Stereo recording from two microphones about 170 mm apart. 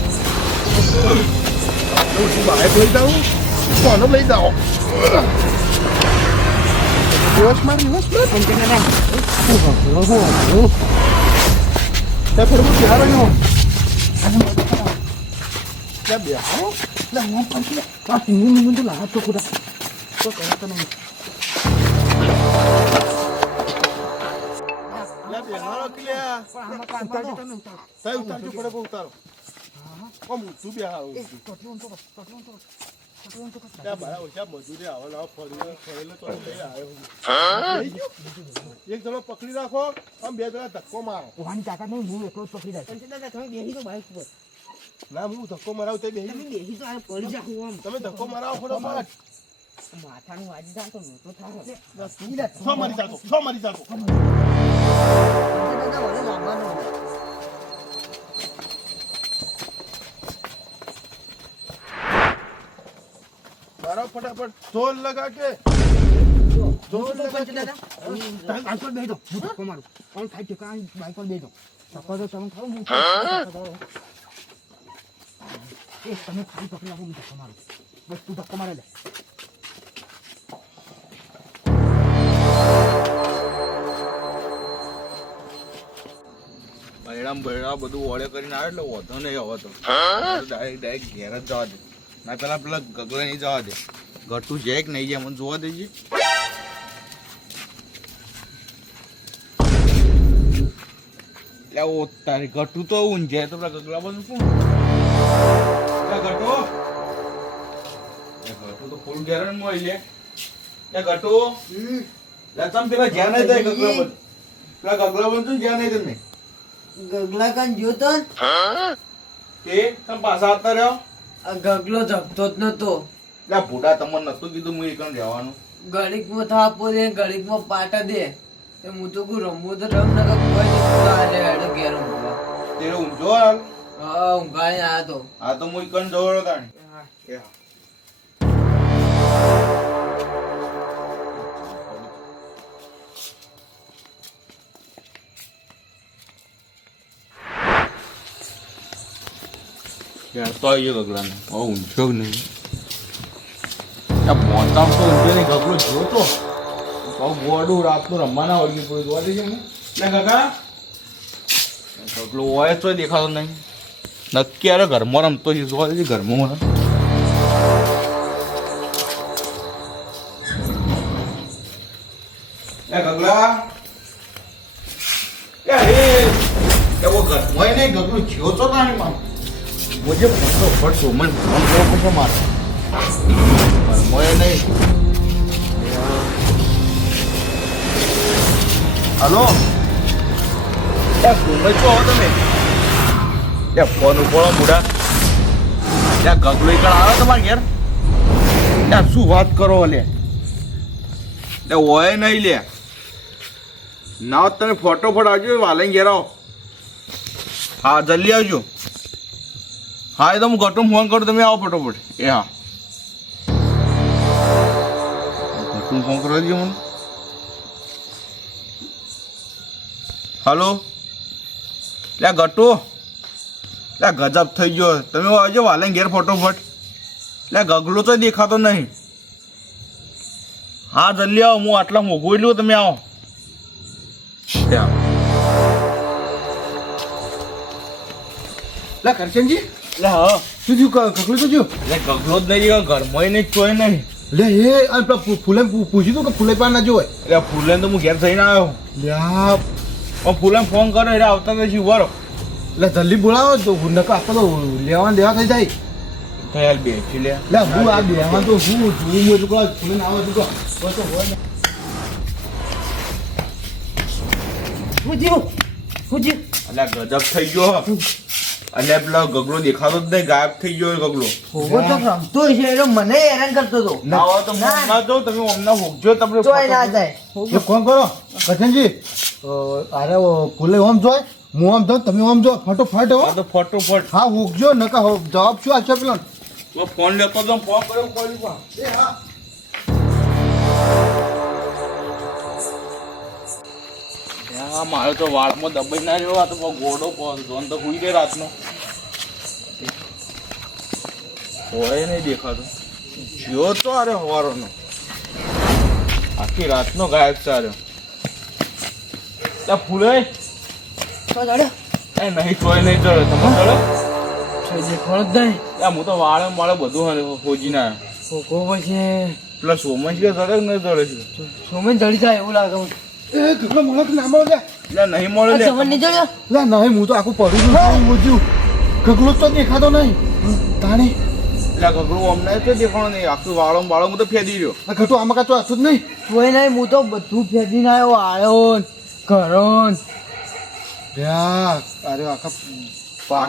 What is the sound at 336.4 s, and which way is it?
Speech, 15° left (ahead or behind).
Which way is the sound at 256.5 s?
10° left (ahead or behind).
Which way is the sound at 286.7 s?
90° left.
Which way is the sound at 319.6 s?
10° right (ahead or behind).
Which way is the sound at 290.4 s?
Centre (ahead or behind).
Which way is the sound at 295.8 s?
20° left (ahead or behind).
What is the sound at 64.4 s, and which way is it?
Speech, 5° right (ahead or behind).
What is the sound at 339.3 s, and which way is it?
Speech, 20° left (ahead or behind).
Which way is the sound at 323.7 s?
45° right (ahead or behind).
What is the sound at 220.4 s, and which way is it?
A man's voice, 10° left (ahead or behind).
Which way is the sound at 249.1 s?
Centre (ahead or behind).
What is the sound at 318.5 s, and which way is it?
Speech, 15° left (ahead or behind).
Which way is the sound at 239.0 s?
10° left (ahead or behind).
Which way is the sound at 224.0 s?
15° left (ahead or behind).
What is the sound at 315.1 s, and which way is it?
Speech, 10° left (ahead or behind).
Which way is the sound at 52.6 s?
25° left (ahead or behind).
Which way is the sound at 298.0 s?
Centre (ahead or behind).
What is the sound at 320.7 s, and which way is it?
Speech, 5° right (ahead or behind).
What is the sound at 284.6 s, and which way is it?
Speech, 10° left (ahead or behind).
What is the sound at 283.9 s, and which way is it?
Speech, 55° left (ahead or behind).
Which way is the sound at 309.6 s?
Centre (ahead or behind).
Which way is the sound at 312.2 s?
Centre (ahead or behind).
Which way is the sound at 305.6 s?
Centre (ahead or behind).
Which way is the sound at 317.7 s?
5° right (ahead or behind).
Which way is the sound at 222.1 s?
5° left (ahead or behind).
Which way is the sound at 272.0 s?
Centre (ahead or behind).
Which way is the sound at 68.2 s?
10° right (ahead or behind).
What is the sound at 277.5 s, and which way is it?
Speech, 15° left (ahead or behind).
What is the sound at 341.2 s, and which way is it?
Speech, centre (ahead or behind).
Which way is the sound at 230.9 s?
10° left (ahead or behind).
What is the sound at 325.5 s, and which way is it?
Speech, 10° left (ahead or behind).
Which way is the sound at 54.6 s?
Centre (ahead or behind).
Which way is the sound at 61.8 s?
Centre (ahead or behind).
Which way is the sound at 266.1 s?
35° left (ahead or behind).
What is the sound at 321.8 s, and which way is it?
Speech, 15° left (ahead or behind).